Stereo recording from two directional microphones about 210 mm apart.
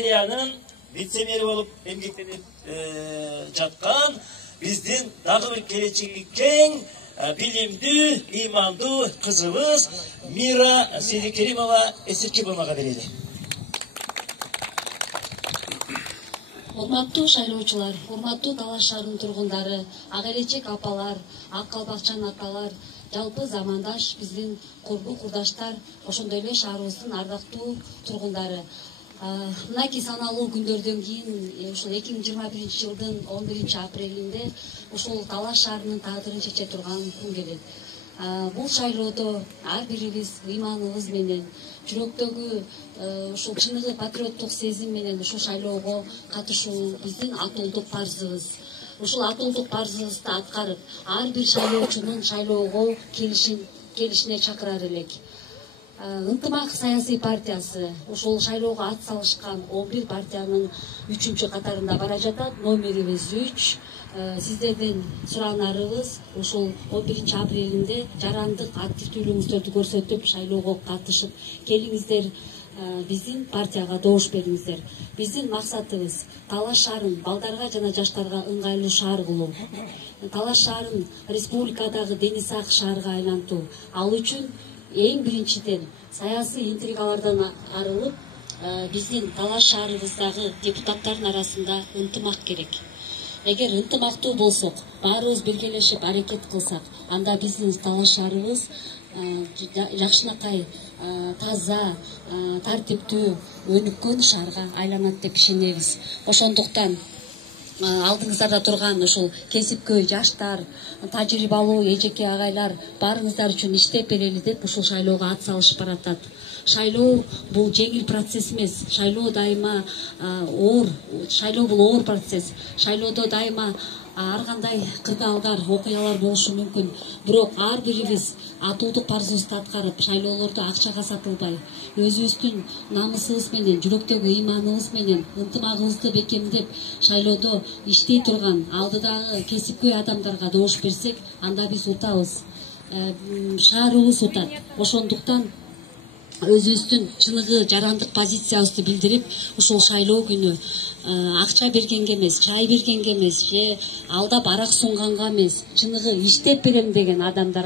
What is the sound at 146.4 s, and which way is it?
Speech, 15° right (ahead or behind).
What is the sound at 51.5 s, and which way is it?
Speech, centre (ahead or behind).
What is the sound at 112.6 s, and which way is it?
Speech, 20° left (ahead or behind).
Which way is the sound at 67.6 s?
10° left (ahead or behind).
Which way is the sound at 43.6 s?
15° left (ahead or behind).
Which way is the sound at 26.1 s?
15° left (ahead or behind).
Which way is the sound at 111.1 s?
15° left (ahead or behind).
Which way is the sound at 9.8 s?
30° right (ahead or behind).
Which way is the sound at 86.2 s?
10° right (ahead or behind).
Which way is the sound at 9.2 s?
50° right (ahead or behind).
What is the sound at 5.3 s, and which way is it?
A man's voice, 30° right (ahead or behind).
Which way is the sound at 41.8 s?
15° left (ahead or behind).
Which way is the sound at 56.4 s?
15° left (ahead or behind).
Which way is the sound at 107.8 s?
35° right (ahead or behind).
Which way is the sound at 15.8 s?
40° right (ahead or behind).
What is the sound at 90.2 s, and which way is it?
A woman's voice, 30° right (ahead or behind).